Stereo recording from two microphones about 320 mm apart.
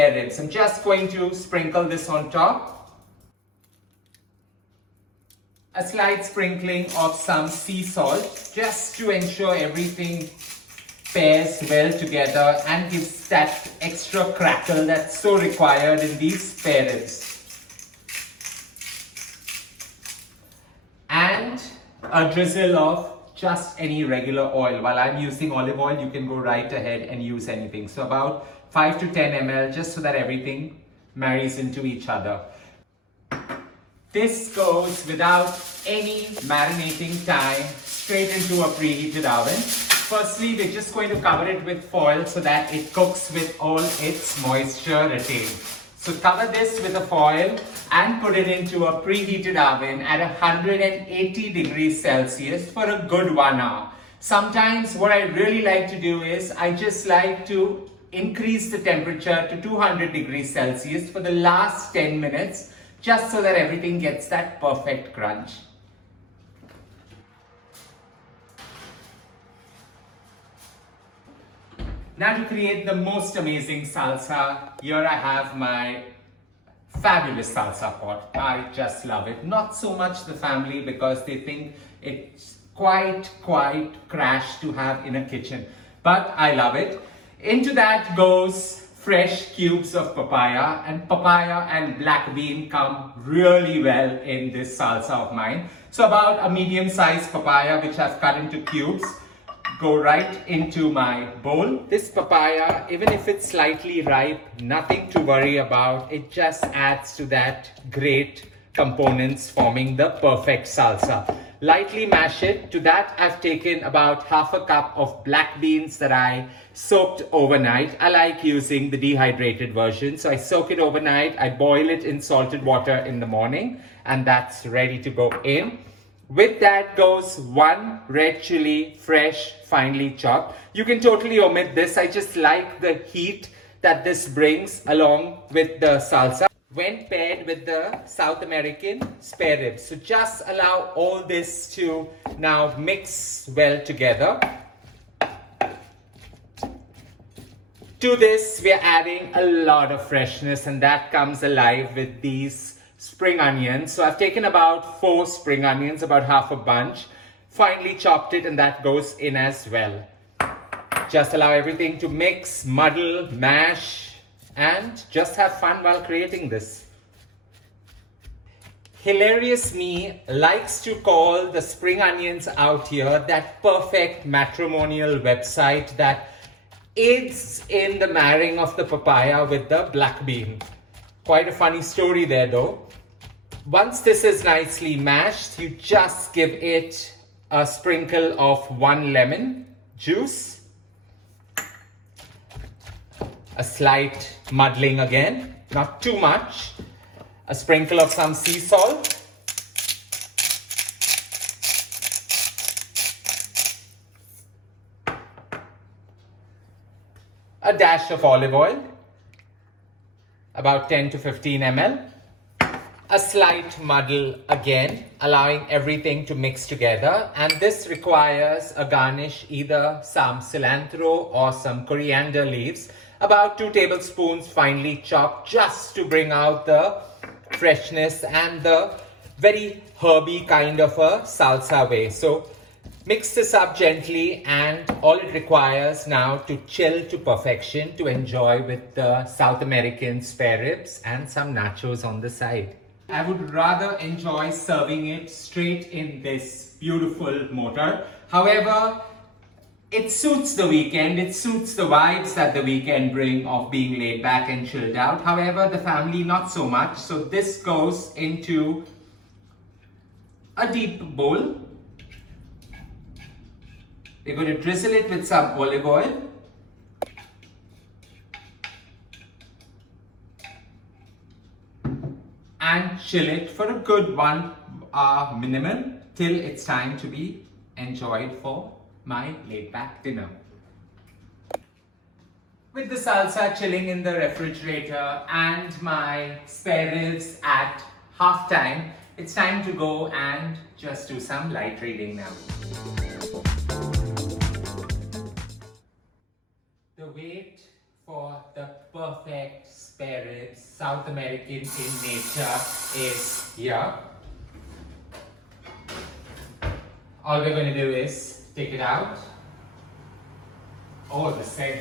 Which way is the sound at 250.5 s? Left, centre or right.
Centre.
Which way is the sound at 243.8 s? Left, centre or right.
Centre.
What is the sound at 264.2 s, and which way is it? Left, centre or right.
Speech, centre.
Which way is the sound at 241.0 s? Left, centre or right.
Right.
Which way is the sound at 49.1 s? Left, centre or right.
Centre.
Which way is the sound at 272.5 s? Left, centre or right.
Centre.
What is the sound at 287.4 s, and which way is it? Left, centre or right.
Speech, centre.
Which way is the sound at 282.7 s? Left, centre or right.
Centre.